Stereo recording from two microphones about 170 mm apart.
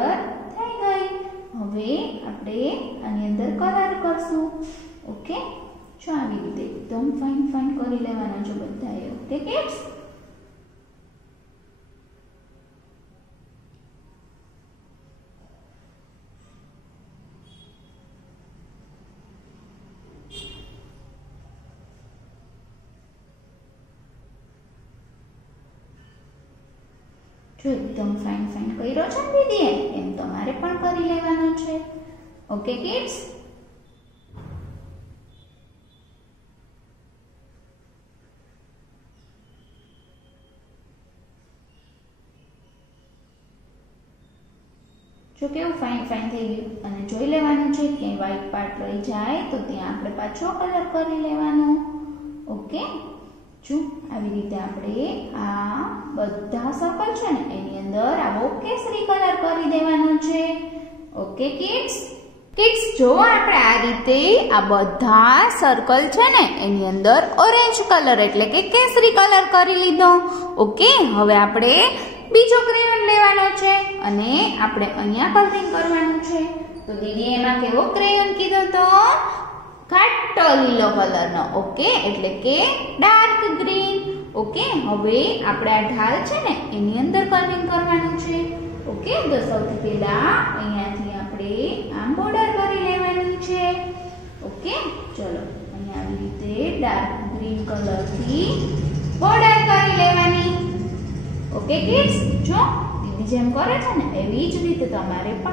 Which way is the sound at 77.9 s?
40° left (ahead or behind).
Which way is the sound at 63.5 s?
30° left (ahead or behind).